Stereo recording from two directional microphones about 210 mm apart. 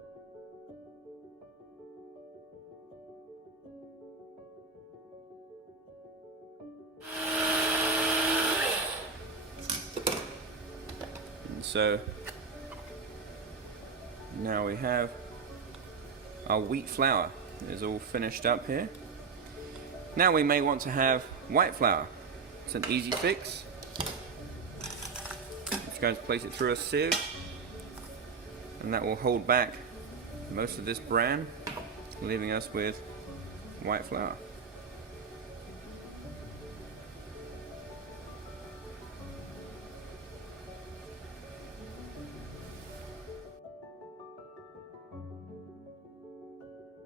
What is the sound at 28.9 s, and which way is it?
Speech, 45° right (ahead or behind).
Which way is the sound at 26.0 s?
50° right (ahead or behind).